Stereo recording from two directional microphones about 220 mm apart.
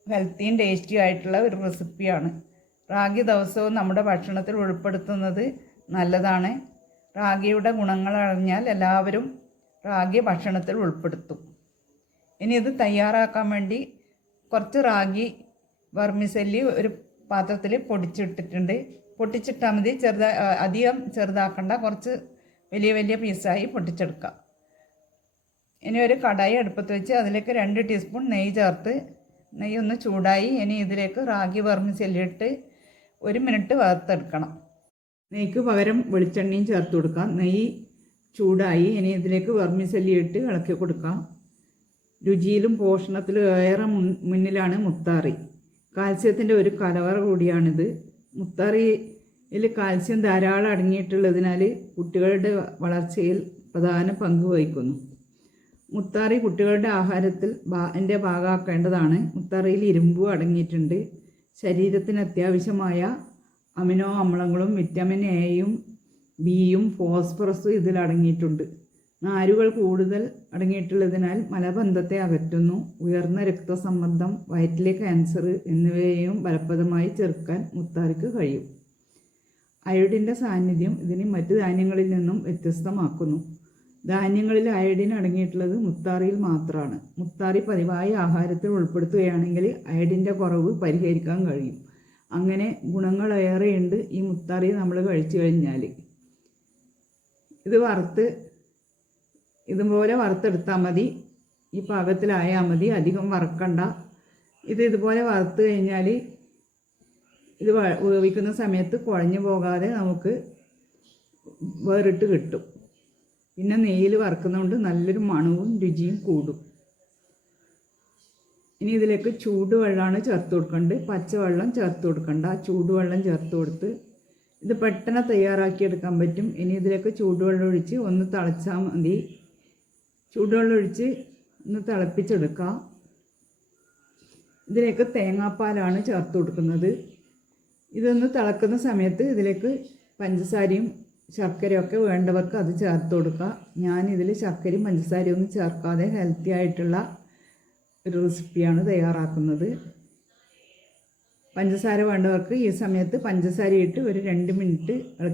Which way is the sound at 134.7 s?
5° right (ahead or behind).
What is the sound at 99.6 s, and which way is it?
Speech, 10° right (ahead or behind).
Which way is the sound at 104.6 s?
5° right (ahead or behind).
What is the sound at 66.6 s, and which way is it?
Speech, 5° right (ahead or behind).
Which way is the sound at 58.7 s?
5° right (ahead or behind).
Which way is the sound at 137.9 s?
10° right (ahead or behind).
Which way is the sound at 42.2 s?
5° right (ahead or behind).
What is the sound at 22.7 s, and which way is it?
A woman's voice, centre (ahead or behind).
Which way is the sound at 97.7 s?
5° right (ahead or behind).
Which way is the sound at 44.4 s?
10° right (ahead or behind).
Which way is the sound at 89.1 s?
5° right (ahead or behind).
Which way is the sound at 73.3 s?
5° right (ahead or behind).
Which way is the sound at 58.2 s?
50° right (ahead or behind).